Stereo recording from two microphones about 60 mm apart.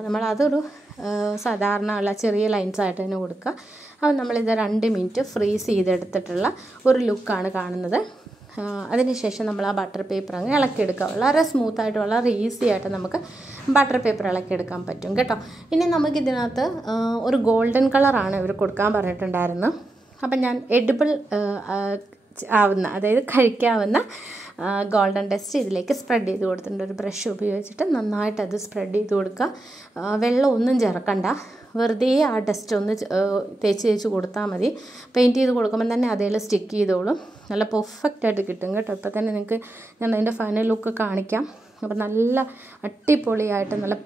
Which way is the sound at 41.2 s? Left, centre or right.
Right.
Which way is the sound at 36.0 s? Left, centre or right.
Centre.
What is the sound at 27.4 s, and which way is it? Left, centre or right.
A woman's voice, right.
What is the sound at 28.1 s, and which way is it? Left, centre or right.
A woman's voice, centre.